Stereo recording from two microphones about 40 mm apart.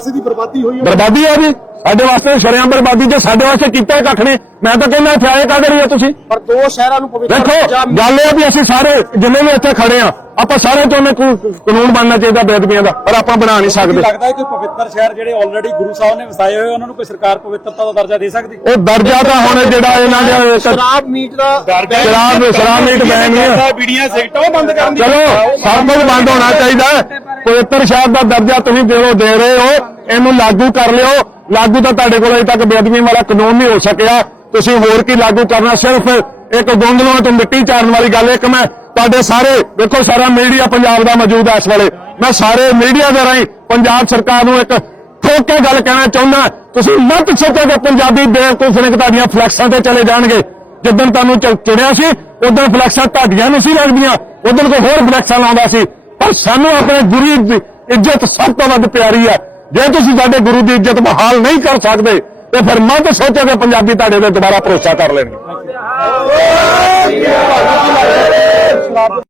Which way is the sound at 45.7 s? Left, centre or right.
Right.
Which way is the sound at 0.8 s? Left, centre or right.
Right.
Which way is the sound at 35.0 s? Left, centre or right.
Right.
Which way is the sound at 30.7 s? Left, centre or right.
Right.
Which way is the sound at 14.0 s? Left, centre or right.
Centre.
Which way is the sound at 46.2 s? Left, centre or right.
Right.